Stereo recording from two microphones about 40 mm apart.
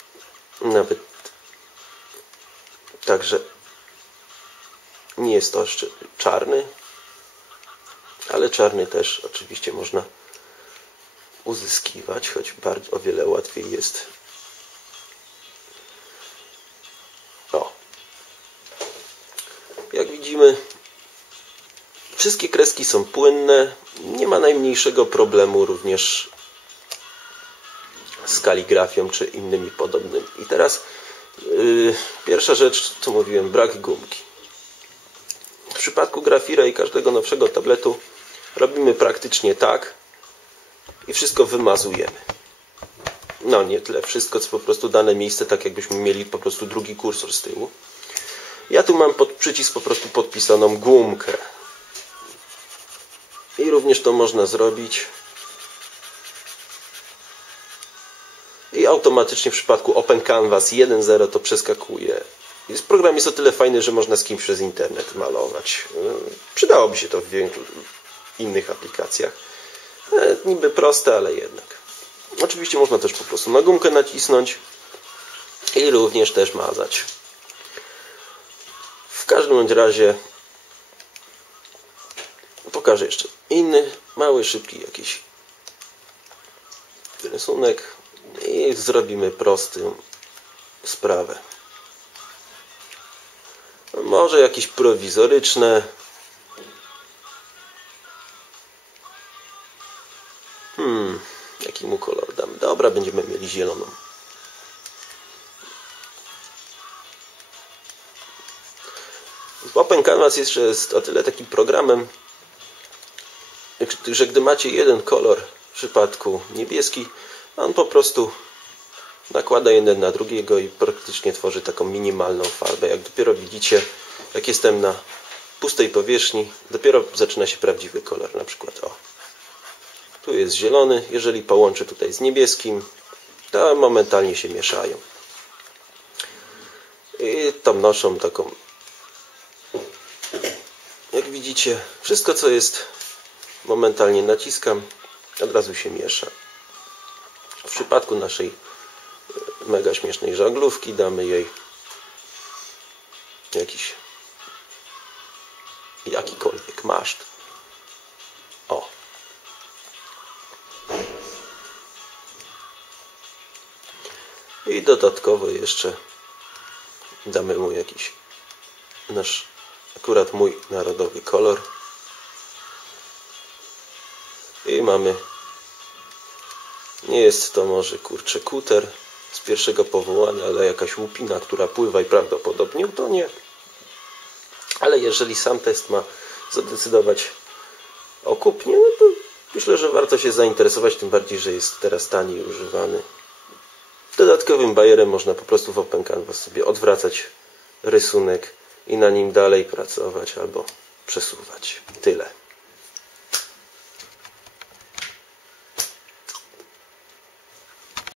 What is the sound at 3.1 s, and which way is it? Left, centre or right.
Speech, left.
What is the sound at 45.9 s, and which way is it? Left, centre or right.
Speech, left.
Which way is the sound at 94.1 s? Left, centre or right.
Centre.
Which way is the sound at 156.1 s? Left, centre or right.
Centre.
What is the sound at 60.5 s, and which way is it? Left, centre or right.
Speech, centre.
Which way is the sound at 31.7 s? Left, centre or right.
Left.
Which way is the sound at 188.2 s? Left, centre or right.
Left.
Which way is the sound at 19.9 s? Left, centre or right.
Left.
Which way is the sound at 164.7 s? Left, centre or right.
Centre.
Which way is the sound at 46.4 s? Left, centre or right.
Centre.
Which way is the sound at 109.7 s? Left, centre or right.
Centre.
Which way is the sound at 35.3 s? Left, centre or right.
Left.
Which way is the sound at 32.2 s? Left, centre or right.
Left.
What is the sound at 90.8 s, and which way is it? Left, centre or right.
Speech, centre.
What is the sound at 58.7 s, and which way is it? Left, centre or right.
Speech, centre.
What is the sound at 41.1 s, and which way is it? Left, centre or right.
Speech, centre.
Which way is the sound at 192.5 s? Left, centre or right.
Left.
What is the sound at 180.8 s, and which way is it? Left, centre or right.
Speech, centre.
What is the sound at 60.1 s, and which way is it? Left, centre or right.
Speech, centre.